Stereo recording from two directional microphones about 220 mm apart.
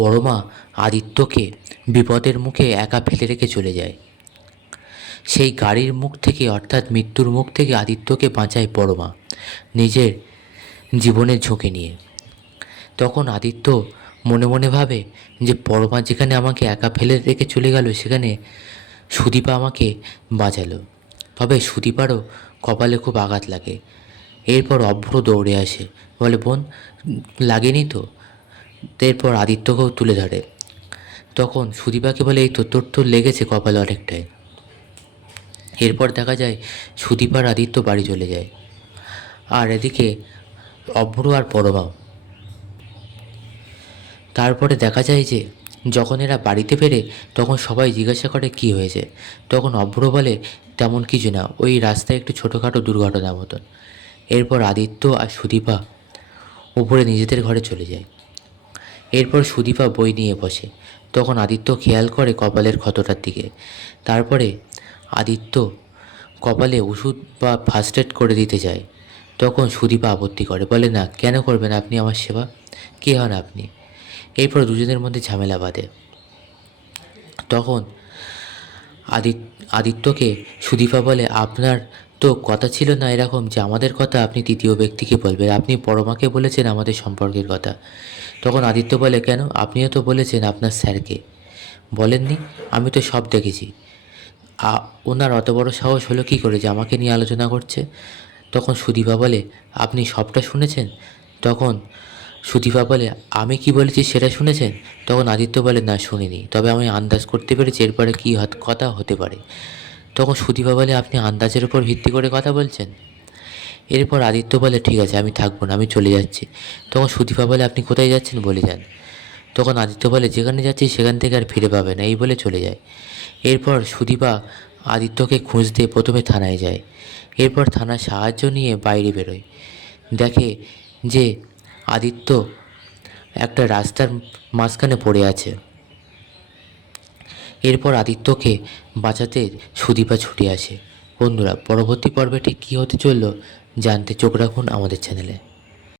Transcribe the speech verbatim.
বড় মা আদিত্যকে বিপদের মুখে একা ফেলে রেখে চলে যায়। সেই গাড়ির মুখ থেকে অর্থাৎ মৃত্যুর মুখ থেকে আদিত্যকে বাঁচায় বড় মা নিজের জীবনের ঝুঁকি নিয়ে। তখন আদিত্য মনে মনে ভাবে যে বড় মা যেখানে আমাকে একা ফেলে রেখে চলে গেল সেখানে সুদীপা আমাকে বাঁচালো। তবে সুদীপারও কপালে খুব আঘাত লাগে। এরপর অভ্র দৌড়ে আসে, বলে বোন লাগেনি তো? এরপর আদিত্যকেও তুলে ধরে। তখন সুদীপাকে বলে এই তো তোর তো লেগেছে কপালে অনেকটাই। এরপর দেখা যায় সুদীপার আদিত্য বাড়ি চলে যায়। আর এদিকে অভ্র আর পরমা। তারপরে দেখা যায় যে যখন এরা বাড়িতে ফেরে তখন সবাই জিজ্ঞাসা করে কি হয়েছে। তখন অভ্র বলে তেমন কিছু না, ওই রাস্তায় একটু ছোটোখাটো দুর্ঘটনার মতন। এরপর আদিত্য আর সুদীপা উপরে নিজেদের ঘরে চলে যায়। এরপর সুদীপা বই নিয়ে বসে। তখন আদিত্য খেয়াল করে কপালের ক্ষতটার দিকে। তারপরে আদিত্য কপালে ওষুধ বা ফার্স্ট এড করে দিতে যায়। তখন সুদীপা আপত্তি করে, বলে না কেন করবেন আপনি আমার সেবা, কে হন আপনি? এরপর দুজনের মধ্যে ঝামেলা বাঁধে। তখন আদিত্য আদিত্যকে সুদীপা বলে আপনার তো কথা ছিল না এরকম যে আমাদের কথা আপনি তৃতীয় ব্যক্তিকে বলবেন, আপনি পরমাকে বলেছেন আমাদের সম্পর্কের কথা। তখন আদিত্য বলে কেন, আপনিও তো বলেছেন আপনার স্যারকে। বলেননি? আমি তো সব দেখেছি। ওনার অত বড় সাহস হলো কী করে যে আমাকে নিয়ে আলোচনা করছে? তখন সুদীপা বলে আপনি সবটা শুনেছেন? তখন সুদীপা বলে আমি কি বলেছি সেটা শুনেছেন? তখন আদিত্য বলে না শুনিনি, তবে আমি আন্দাজ করতে পেরেছি এরপরে কী কথা হতে পারে। তখন সুদীপা বলে আপনি আন্দাজের উপর ভিত্তি করে কথা বলছেন? এরপর আদিত্য বলে ঠিক আছে আমি থাকবো না, আমি চলে যাচ্ছি। তখন সুদীপা বলে আপনি কোথায় যাচ্ছেন বলে যান। তখন আদিত্য বলে যেখানে যাচ্ছি সেখান থেকে আর ফিরে পাবে না, এই বলে চলে যায়। এরপর সুদীপা আদিত্যকে খুঁজতে প্রথমে থানায় যায়। এরপর থানার সাহায্য নিয়ে বাইরে বেরোয়। দেখে যে আদিত্য একটা রাস্তার মাঝখানে পড়ে আছে। এরপর আদিত্যকে বাঁচাতে সুদীপা ছুটে আসে। বন্ধুরা পরবর্তী পর্বে ঠিক কী হতে চলল জানতে চোখ রাখুন আমাদের চ্যানেলে।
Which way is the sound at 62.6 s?
45° right (ahead or behind).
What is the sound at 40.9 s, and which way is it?
Speech, 45° right (ahead or behind).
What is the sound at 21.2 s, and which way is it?
Speech, 50° right (ahead or behind).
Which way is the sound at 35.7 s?
50° right (ahead or behind).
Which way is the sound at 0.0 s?
40° right (ahead or behind).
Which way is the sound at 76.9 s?
45° right (ahead or behind).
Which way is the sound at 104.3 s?
45° right (ahead or behind).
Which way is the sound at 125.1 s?
50° right (ahead or behind).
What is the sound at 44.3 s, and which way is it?
A man's voice, 45° right (ahead or behind).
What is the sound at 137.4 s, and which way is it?
Speech, 50° right (ahead or behind).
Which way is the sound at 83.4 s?
45° right (ahead or behind).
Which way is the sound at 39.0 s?
45° right (ahead or behind).